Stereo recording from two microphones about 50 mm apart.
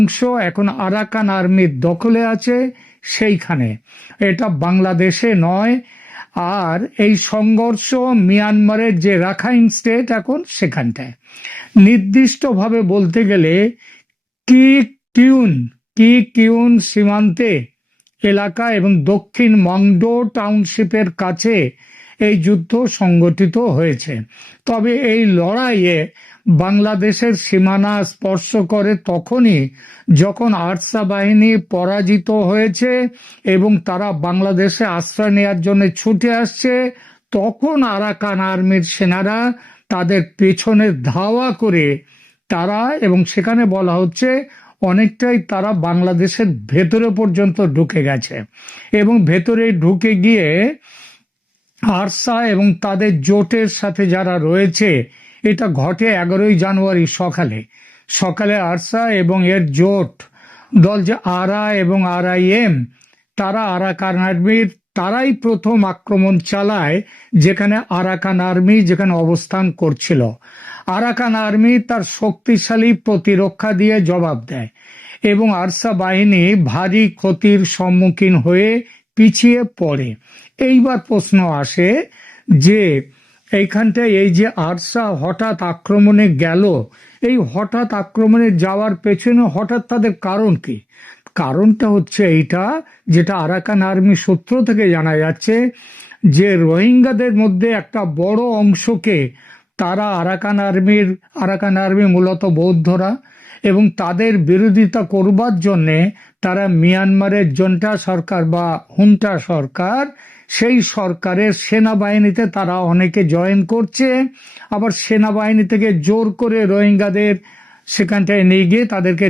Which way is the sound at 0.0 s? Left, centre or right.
Left.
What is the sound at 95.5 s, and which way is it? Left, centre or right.
Speech, left.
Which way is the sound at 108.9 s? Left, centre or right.
Left.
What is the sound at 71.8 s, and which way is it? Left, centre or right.
Speech, left.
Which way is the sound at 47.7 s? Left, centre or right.
Left.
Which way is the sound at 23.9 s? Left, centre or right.
Left.